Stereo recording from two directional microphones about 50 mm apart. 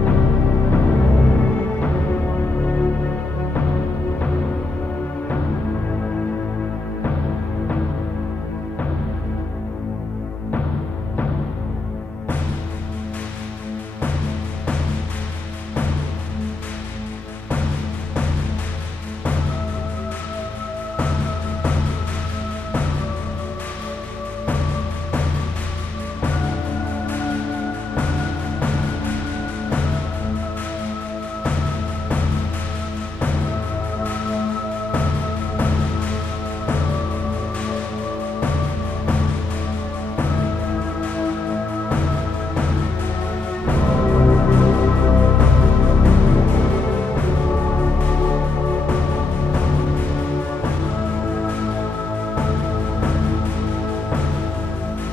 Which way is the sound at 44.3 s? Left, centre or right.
Left.